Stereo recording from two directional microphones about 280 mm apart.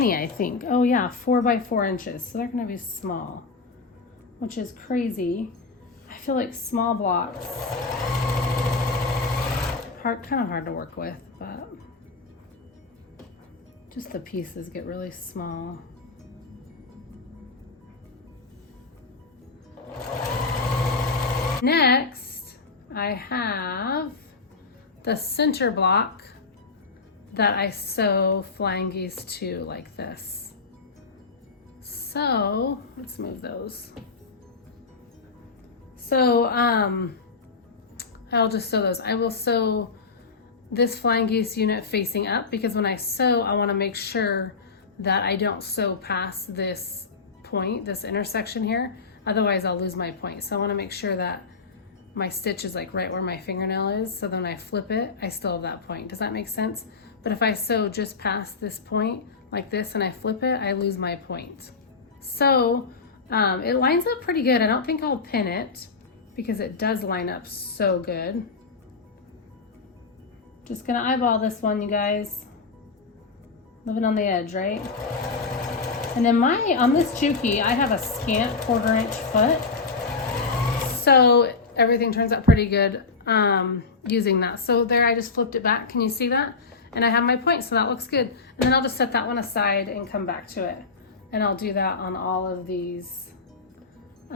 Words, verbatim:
I think. Oh yeah, four by four inches. So they're going to be small, which is crazy. I feel like small blocks hard, kind of hard to work with, but just the pieces get really small. Next, I have the center block that I sew flanges to like this. So let's move those. So um, I'll just sew those. I will sew this flanges unit facing up because when I sew, I want to make sure that I don't sew past this point, this intersection here. Otherwise I'll lose my point. So I want to make sure that my stitch is like right where my fingernail is. So then when I flip it, I still have that point. Does that make sense? But if I sew just past this point like this and I flip it, I lose my point. So um, it lines up pretty good. I don't think I'll pin it because it does line up so good. Just gonna eyeball this one, you guys. Living on the edge, right? And then my, on this Juki, I have a scant quarter inch foot. So everything turns out pretty good um, using that. So there, I just flipped it back. Can you see that? And I have my point, so that looks good. And then I'll just set that one aside and come back to it. And I'll do that on all of these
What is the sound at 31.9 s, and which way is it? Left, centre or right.
A woman's voice, left.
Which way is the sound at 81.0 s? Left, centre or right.
Left.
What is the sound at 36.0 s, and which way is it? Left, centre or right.
A woman's voice, left.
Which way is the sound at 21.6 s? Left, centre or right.
Left.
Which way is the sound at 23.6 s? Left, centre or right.
Left.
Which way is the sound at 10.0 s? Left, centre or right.
Left.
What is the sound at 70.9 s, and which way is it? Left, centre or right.
A woman's voice, left.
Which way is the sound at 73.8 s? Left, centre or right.
Left.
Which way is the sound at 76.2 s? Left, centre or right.
Left.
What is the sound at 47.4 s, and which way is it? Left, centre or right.
A woman's voice, left.